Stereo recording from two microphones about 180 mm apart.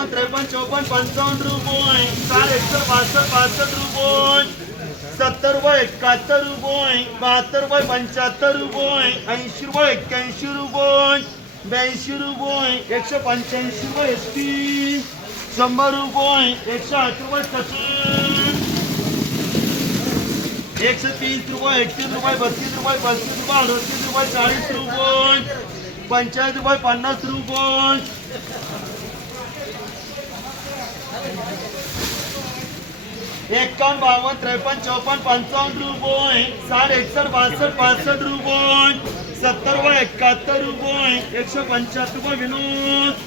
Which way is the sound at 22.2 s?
25° right (ahead or behind).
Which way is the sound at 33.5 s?
30° right (ahead or behind).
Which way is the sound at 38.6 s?
40° right (ahead or behind).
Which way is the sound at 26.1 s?
25° right (ahead or behind).